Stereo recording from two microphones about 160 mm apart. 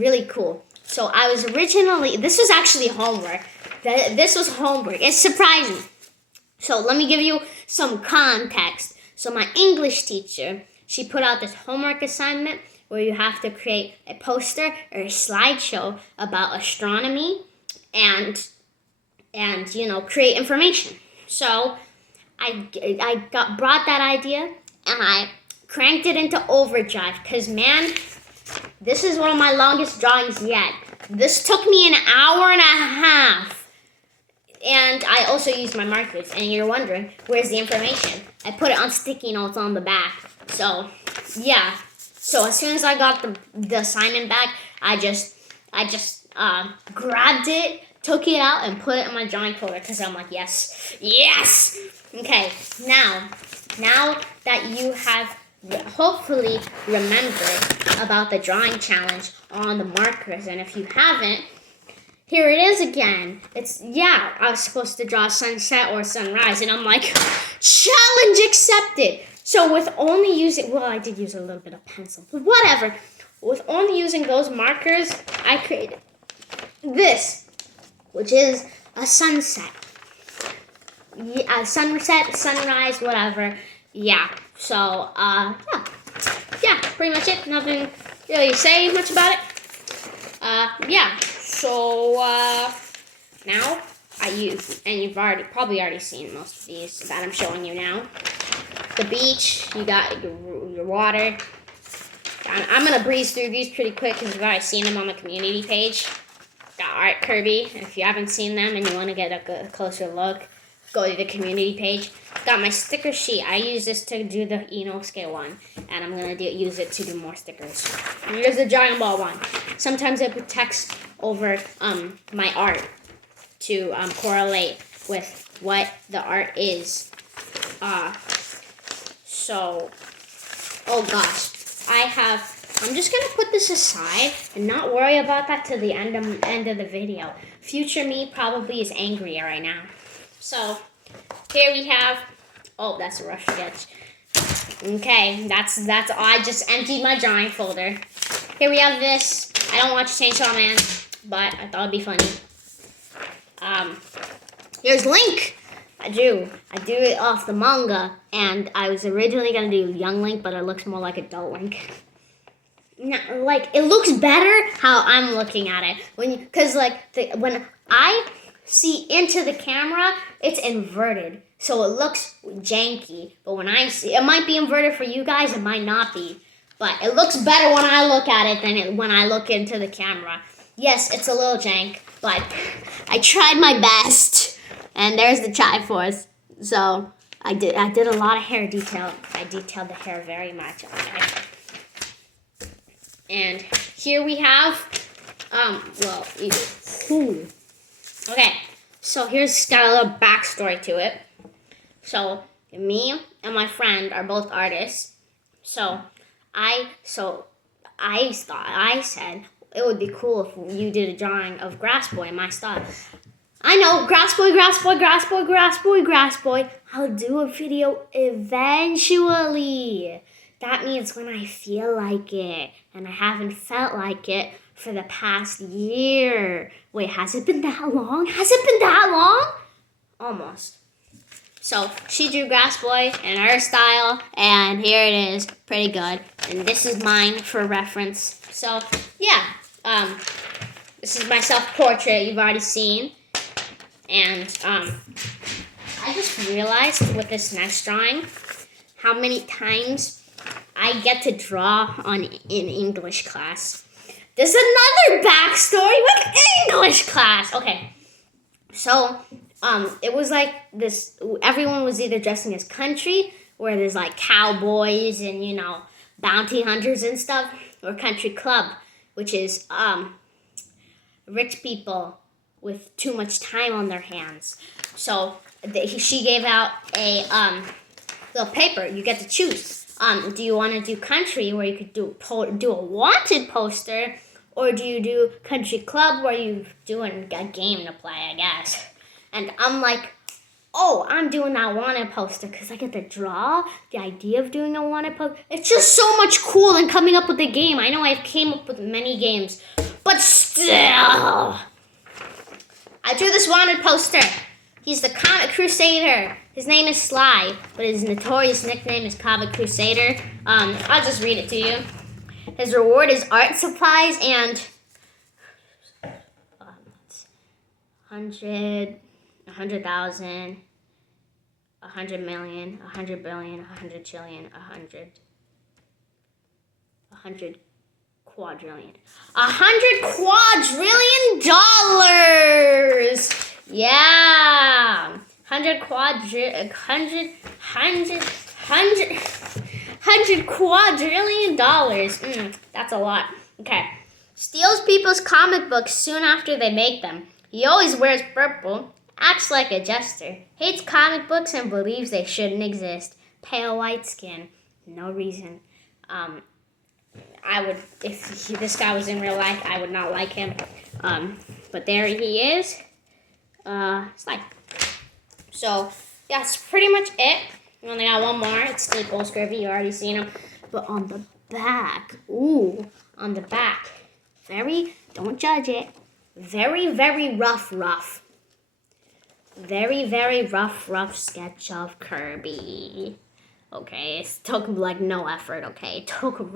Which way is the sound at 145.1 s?
40° left (ahead or behind).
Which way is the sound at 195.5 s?
20° right (ahead or behind).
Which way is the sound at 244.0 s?
40° left (ahead or behind).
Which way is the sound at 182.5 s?
15° right (ahead or behind).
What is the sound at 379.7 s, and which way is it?
A woman's voice, 10° right (ahead or behind).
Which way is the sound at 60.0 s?
20° right (ahead or behind).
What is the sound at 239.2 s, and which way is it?
A child's voice, 40° left (ahead or behind).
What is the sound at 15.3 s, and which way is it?
A woman's voice, 10° right (ahead or behind).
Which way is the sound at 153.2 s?
10° right (ahead or behind).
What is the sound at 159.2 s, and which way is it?
A woman's voice, 10° right (ahead or behind).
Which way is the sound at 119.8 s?
40° left (ahead or behind).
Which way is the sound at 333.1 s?
10° left (ahead or behind).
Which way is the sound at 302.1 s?
5° right (ahead or behind).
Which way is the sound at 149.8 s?
20° right (ahead or behind).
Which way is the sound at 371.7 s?
45° left (ahead or behind).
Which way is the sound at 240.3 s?
25° left (ahead or behind).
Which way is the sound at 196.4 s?
10° left (ahead or behind).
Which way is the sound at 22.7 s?
10° right (ahead or behind).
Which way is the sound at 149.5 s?
10° right (ahead or behind).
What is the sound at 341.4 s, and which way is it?
A woman's voice, 15° right (ahead or behind).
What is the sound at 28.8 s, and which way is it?
Speech, 15° right (ahead or behind).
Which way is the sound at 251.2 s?
15° right (ahead or behind).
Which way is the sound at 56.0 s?
25° right (ahead or behind).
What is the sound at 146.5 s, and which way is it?
A woman's voice, 20° right (ahead or behind).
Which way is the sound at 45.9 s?
10° right (ahead or behind).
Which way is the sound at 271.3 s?
10° right (ahead or behind).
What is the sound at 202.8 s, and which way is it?
Speech, 10° right (ahead or behind).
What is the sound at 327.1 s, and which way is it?
A child's voice, 5° right (ahead or behind).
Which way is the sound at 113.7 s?
15° right (ahead or behind).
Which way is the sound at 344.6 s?
Centre (ahead or behind).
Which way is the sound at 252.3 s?
20° right (ahead or behind).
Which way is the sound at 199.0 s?
20° right (ahead or behind).